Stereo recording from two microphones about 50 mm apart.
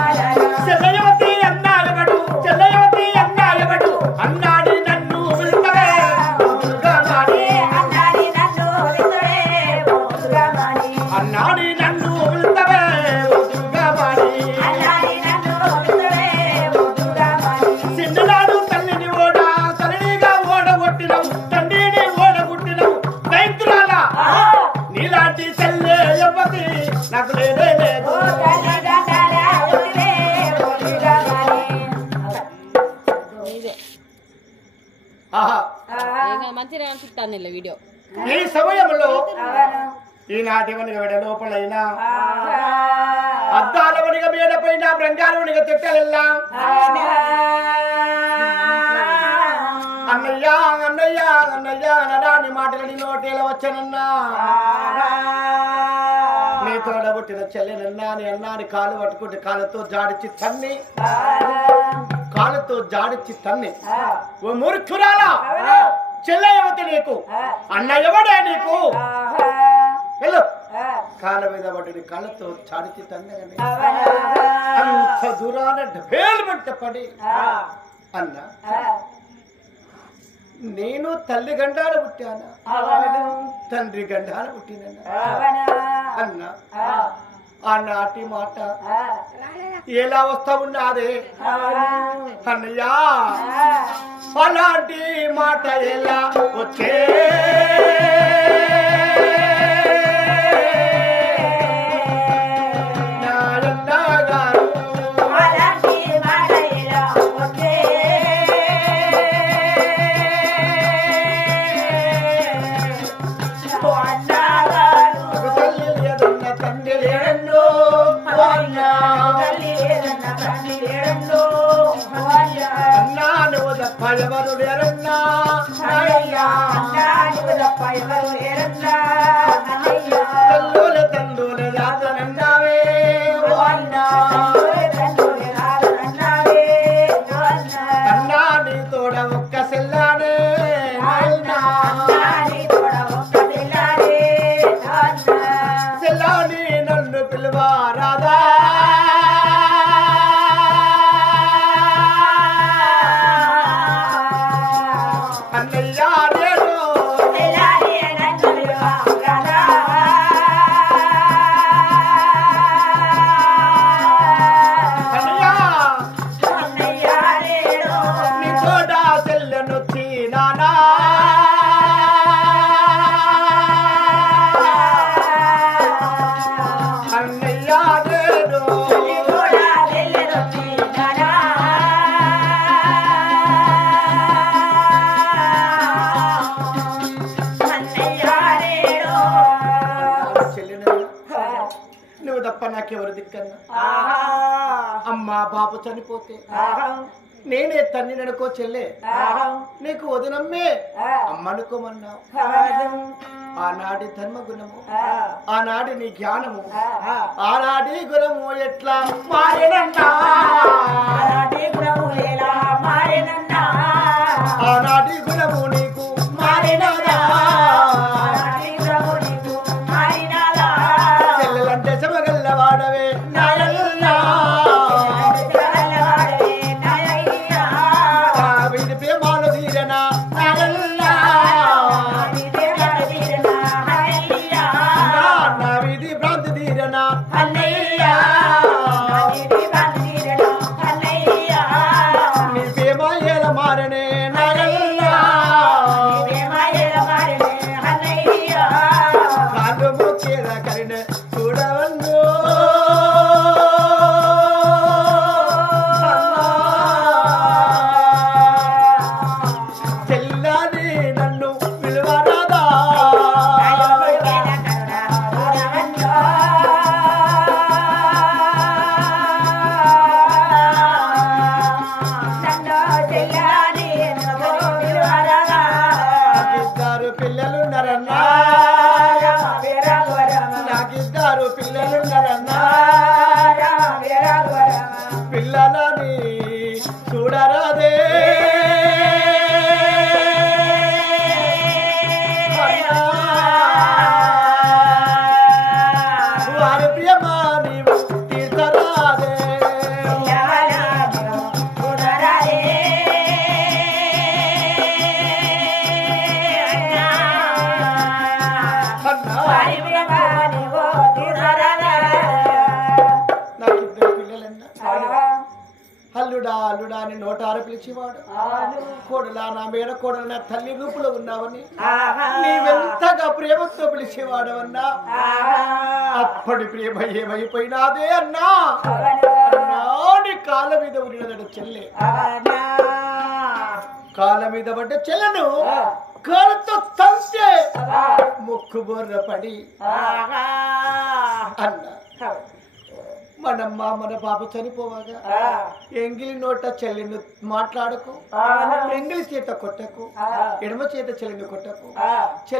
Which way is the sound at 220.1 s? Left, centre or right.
Right.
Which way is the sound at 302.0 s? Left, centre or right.
Right.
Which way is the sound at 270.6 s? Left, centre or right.
Right.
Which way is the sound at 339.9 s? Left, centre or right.
Right.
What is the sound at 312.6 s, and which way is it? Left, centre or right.
Music, left.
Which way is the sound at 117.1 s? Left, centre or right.
Right.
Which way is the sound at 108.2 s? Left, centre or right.
Left.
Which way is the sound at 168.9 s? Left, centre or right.
Centre.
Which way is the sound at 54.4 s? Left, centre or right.
Left.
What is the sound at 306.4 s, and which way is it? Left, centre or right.
Music, right.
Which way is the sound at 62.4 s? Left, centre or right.
Centre.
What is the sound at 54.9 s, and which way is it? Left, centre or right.
Music, right.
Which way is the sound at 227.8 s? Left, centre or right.
Left.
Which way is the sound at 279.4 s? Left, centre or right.
Right.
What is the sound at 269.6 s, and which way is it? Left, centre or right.
Music, left.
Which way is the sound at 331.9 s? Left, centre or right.
Right.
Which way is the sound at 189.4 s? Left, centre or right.
Left.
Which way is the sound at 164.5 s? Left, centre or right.
Left.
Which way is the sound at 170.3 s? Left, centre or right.
Centre.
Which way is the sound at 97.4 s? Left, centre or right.
Left.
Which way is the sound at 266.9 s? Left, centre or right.
Left.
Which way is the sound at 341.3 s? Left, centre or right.
Right.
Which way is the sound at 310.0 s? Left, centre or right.
Left.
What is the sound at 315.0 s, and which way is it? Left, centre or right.
Music, left.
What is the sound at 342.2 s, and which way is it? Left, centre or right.
Male singing, right.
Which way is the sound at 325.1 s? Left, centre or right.
Right.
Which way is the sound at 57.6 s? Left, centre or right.
Centre.